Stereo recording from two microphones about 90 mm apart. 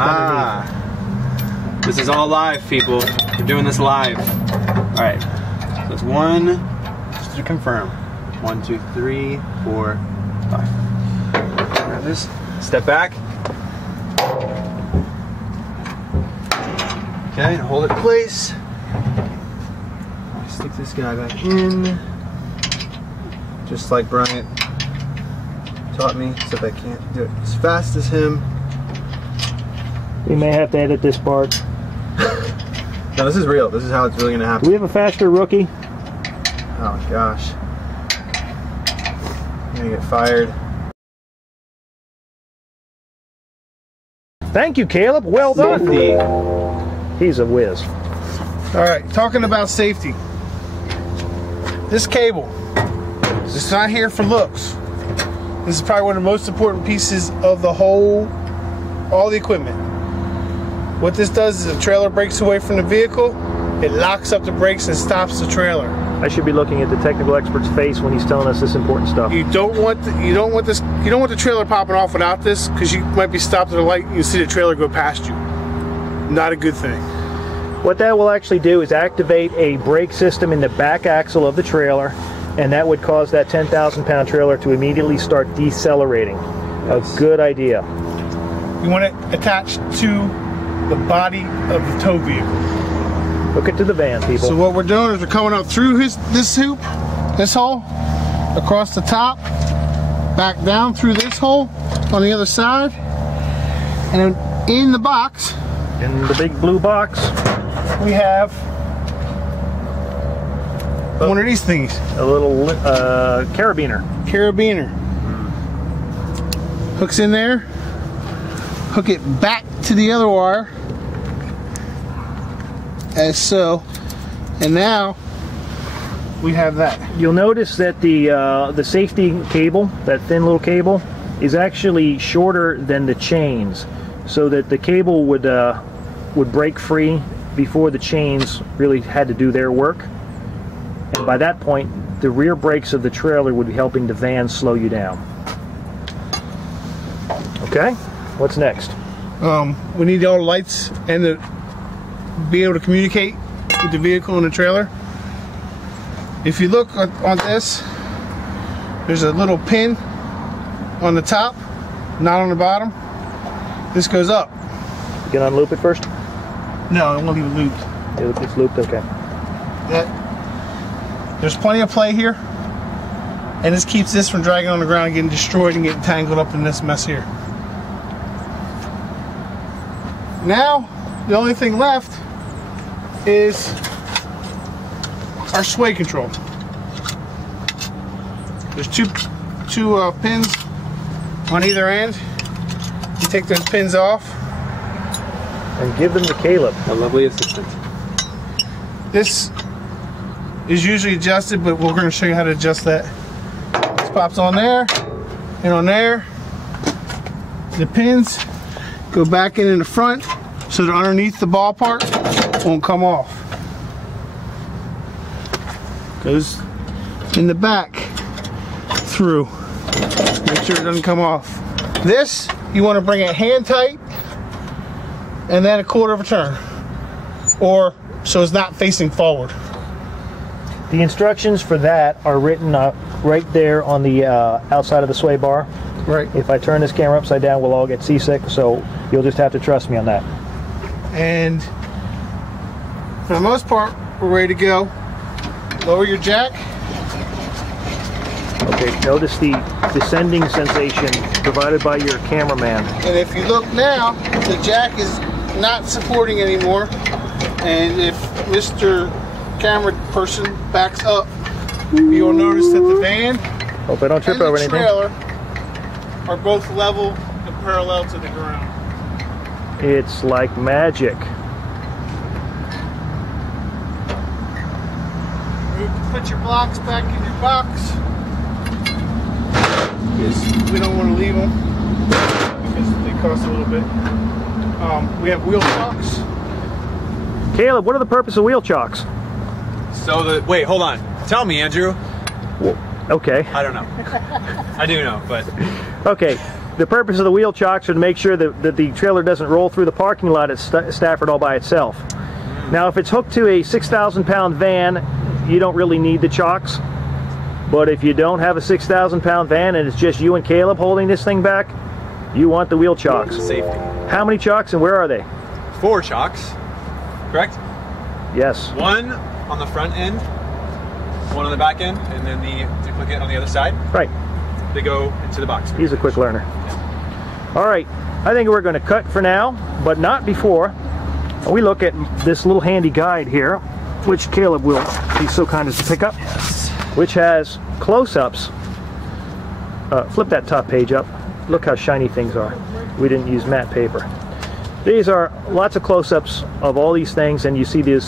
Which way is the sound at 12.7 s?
5° right (ahead or behind).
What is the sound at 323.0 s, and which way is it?
Speech, 5° right (ahead or behind).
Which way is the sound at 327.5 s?
5° left (ahead or behind).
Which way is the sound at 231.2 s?
5° left (ahead or behind).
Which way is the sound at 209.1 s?
10° left (ahead or behind).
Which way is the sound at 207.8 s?
20° right (ahead or behind).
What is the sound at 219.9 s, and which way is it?
Sewing machine, 10° left (ahead or behind).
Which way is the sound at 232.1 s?
5° left (ahead or behind).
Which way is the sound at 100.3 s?
20° right (ahead or behind).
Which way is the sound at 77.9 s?
10° left (ahead or behind).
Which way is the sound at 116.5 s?
Centre (ahead or behind).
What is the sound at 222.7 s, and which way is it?
Speech, 10° right (ahead or behind).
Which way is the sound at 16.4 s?
5° left (ahead or behind).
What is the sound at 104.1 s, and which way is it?
Speech, 10° right (ahead or behind).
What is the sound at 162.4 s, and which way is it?
Speech, 10° right (ahead or behind).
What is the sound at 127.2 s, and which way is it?
Speech, 10° left (ahead or behind).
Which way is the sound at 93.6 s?
10° left (ahead or behind).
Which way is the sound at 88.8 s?
15° right (ahead or behind).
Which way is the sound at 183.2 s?
15° right (ahead or behind).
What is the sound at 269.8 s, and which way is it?
Speech, 10° left (ahead or behind).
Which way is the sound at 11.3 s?
5° left (ahead or behind).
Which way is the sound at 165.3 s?
10° left (ahead or behind).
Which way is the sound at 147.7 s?
5° left (ahead or behind).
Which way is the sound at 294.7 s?
5° left (ahead or behind).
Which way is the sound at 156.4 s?
Centre (ahead or behind).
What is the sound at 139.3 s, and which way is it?
Speech, 10° left (ahead or behind).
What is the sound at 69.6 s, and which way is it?
Speech, centre (ahead or behind).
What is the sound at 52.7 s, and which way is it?
Hammer, 25° right (ahead or behind).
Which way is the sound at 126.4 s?
10° right (ahead or behind).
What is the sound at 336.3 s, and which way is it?
Speech, 5° left (ahead or behind).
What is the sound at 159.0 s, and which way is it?
Speech, centre (ahead or behind).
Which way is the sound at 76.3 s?
Centre (ahead or behind).